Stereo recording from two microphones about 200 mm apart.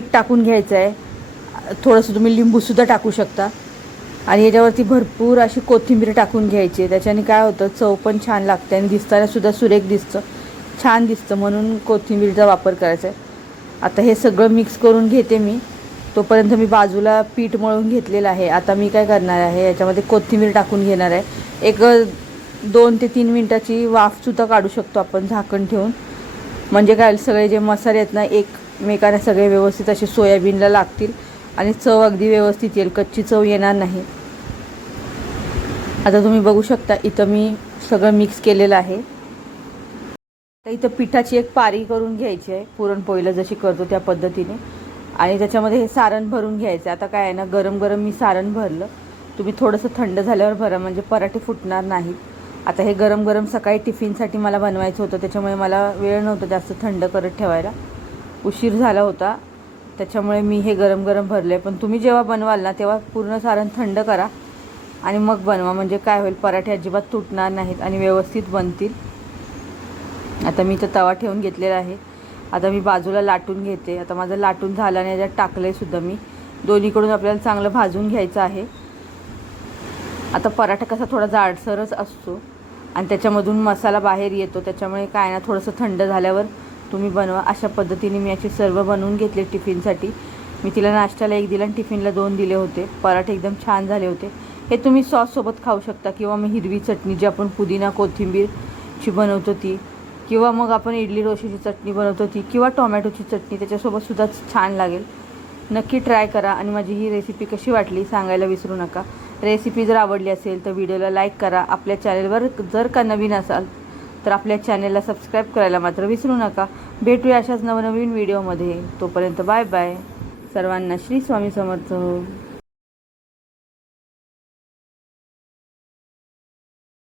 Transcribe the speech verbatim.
टाकून घ्यायचं आहे. थोडंसं तुम्ही लिंबूसुद्धा टाकू शकता. आणि याच्यावरती भरपूर अशी कोथिंबीर टाकून घ्यायची. त्याच्याने काय होतं, चव पण छान लागते आणि दिसतानासुद्धा सुरेख दिसतं, छान दिसतं, म्हणून कोथिंबीरचा वापर करायचा आहे. आता हे सगळं मिक्स करून घेते मी. तोपर्यंत मी बाजूला पीठ मळून घेतलेलं आहे. आता मी काय करणार आहे, याच्यामध्ये कोथिंबीर टाकून घेणार आहे. एक दोन ते तीन मिनटाची वाफसुद्धा काढू शकतो आपण झाकण ठेवून. म्हणजे काय सगळे जे मसाले आहेत ना एकमेकांना सगळे व्यवस्थित असे सोयाबीनला लागतील आणि चव अगदी व्यवस्थित येईल, कच्ची चव येणार नाही. आता तुम्ही बघू शकता इथं मी सगळं मिक्स केलेलं आहे. तर इथं पिठाची एक पारी करून घ्यायची आहे, पुरणपोळीला जशी करतो त्या पद्धतीने. आणि त्याच्यामध्ये हे सारण भरून घ्यायचं. आता काय आहे ना, गरम गरम मी सारण भरलं. तुम्ही थोडंसं थंड झाल्यावर भरा, म्हणजे पराठे फुटणार नाहीत. आता हे गरम गरम सकाळी टिफिनसाठी मला बनवायचं होतं, त्याच्यामुळे मला वेळ नव्हता जास्त थंड करत ठेवायला, उशीर झाला होता. त्याच्यामुळे मी हे गरम गरम भरले. पण तुम्ही जेव्हा बनवाल ना तेव्हा पूर्ण सारण थंड करा आणि मग बनवा, म्हणजे काय होईल, पराठे अजिबात तुटणार नाहीत आणि व्यवस्थित बनतील. आता मी इथं तवा ठेवून घेतलेला आहे. आता मी बाजूला लाटून घेते. आता माझं लाटून झालं आणि याच्यात टाकलं आहे सुद्धा मी. दोन्हीकडून आपल्याला चांगलं भाजून घ्यायचं आहे. आता पराठा कसा थोडा जाडसरच असतो आणि त्याच्यामधून मसाला बाहेर येतो, त्याच्यामुळे काय ना थोडंसं थंड झाल्यावर तुम्ही बनवा. अशा पद्धतीने मी याची सर्व बनवून घेतले टिफिनसाठी. मी तिला नाश्त्याला एक दिला आणि टिफिनला दोन दिले होते. पराठे एकदम छान झाले होते. हे तुम्ही सॉससोबत खाऊ शकता किंवा मग हिरवी चटणी जी आपण पुदिना कोथिंबीरची बनवतो ती, किंवा मग आपण इडली डोशाची चटणी बनवतो ती, किंवा टोमॅटोची चटणी त्याच्यासोबतसुद्धा छान लागेल. नक्की ट्राय करा. आणि माझी ही रेसिपी कशी वाटली सांगायला विसरू नका. रेसिपी जर आवडली असेल तर व्हिडिओला लाईक करा. आपल्या चॅनलवर जर का नवीन असाल तर आपल्या चॅनलला सबस्क्राईब करायला मात्र विसरू नका. भेटूया अशाच नवनवीन व्हिडिओमध्ये. तोपर्यंत बाय बाय. सर्वांना श्री स्वामी समर्थ.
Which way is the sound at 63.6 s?
5° right (ahead or behind).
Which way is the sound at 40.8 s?
5° right (ahead or behind).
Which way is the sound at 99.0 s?
Centre (ahead or behind).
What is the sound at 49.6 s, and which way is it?
A woman's voice, 5° right (ahead or behind).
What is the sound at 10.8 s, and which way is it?
Speech, 5° left (ahead or behind).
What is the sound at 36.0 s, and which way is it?
Speech, centre (ahead or behind).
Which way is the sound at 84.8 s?
5° left (ahead or behind).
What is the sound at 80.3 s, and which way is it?
Speech, centre (ahead or behind).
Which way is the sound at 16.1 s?
Centre (ahead or behind).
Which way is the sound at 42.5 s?
5° right (ahead or behind).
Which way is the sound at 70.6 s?
5° left (ahead or behind).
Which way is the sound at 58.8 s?
Centre (ahead or behind).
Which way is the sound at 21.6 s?
Centre (ahead or behind).